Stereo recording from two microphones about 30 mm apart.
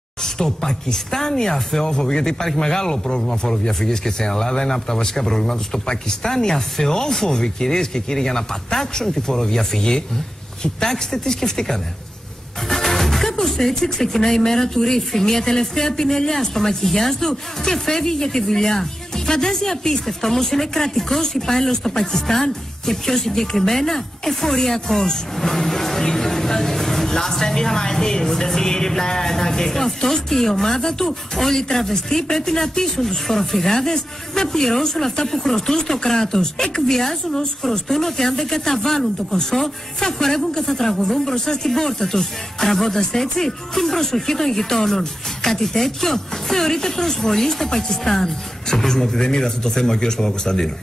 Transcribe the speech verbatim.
Στο Πακιστάν οι αθεόφοβοι, γιατί υπάρχει μεγάλο πρόβλημα φοροδιαφυγής και στην Ελλάδα, είναι από τα βασικά προβλήματα. Στο Πακιστάν οι αθεόφοβοι, κυρίες και κύριοι, για να πατάξουν τη φοροδιαφυγή, mm. κοιτάξτε τι σκεφτήκανε. Κάπως έτσι ξεκινά η μέρα του Ρίφη, μια τελευταία πινελιά στο μακιγιάζ του και φεύγει για τη δουλειά. Φαντάζει απίστευτο, όμως είναι κρατικός υπάλληλος στο Πακιστάν και πιο συγκεκριμένα εφοριακός. Αυτός και η ομάδα του, όλοι οι τραβεστοί, πρέπει να πείσουν τους φοροφυγάδες να πληρώσουν αυτά που χρωστούν στο κράτος. Εκβιάζουν όσους χρωστούν ότι αν δεν καταβάλουν το ποσό θα χορεύουν και θα τραγουδούν μπροστά στην πόρτα τους, τραβώντας έτσι την προσοχή των γειτόνων. Κάτι τέτοιο θεωρείται προσβολή στο Πακιστάν. Ξεπίζουμε ότι δεν είδα αυτό το θέμα ο κ. Παπακοσταντίνου.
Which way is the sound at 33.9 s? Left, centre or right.
Centre.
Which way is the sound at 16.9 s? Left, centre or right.
Centre.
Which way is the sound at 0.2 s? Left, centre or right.
Centre.